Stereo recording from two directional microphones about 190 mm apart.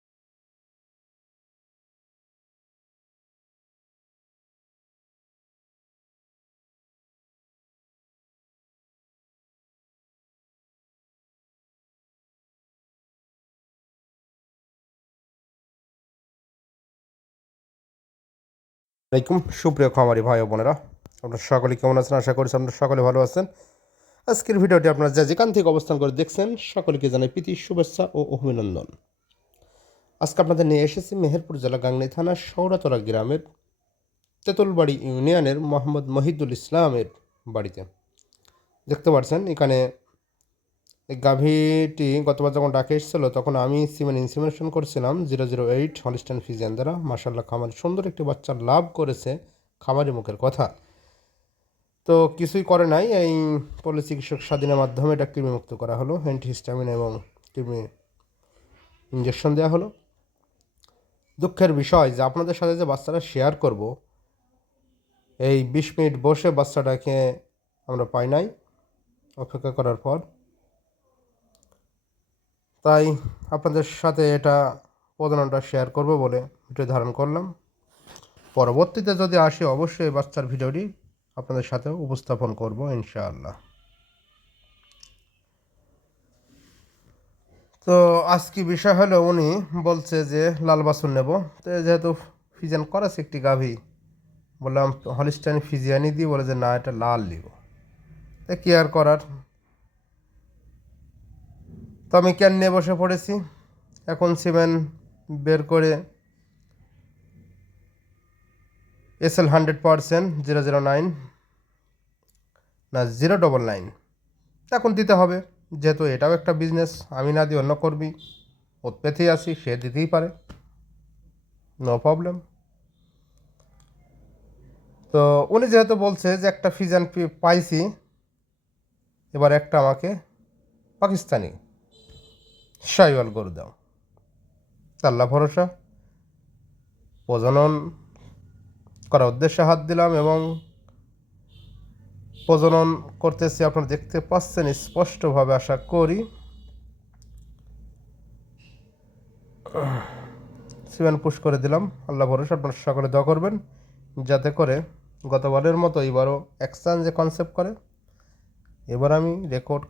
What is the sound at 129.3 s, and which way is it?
Speech, 10° left (ahead or behind).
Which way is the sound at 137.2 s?
10° left (ahead or behind).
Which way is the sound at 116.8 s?
15° right (ahead or behind).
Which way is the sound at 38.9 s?
35° left (ahead or behind).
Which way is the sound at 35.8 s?
25° left (ahead or behind).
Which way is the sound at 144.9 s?
10° left (ahead or behind).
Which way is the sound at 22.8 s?
10° left (ahead or behind).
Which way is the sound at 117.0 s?
Centre (ahead or behind).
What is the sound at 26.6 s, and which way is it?
Speech, 40° left (ahead or behind).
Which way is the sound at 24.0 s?
20° left (ahead or behind).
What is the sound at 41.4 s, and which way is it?
Mantra, 10° left (ahead or behind).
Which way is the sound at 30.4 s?
35° left (ahead or behind).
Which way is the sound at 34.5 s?
35° left (ahead or behind).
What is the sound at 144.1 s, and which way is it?
Speech, 5° right (ahead or behind).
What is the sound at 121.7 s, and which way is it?
Speech, 10° left (ahead or behind).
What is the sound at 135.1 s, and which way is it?
Speech, 15° left (ahead or behind).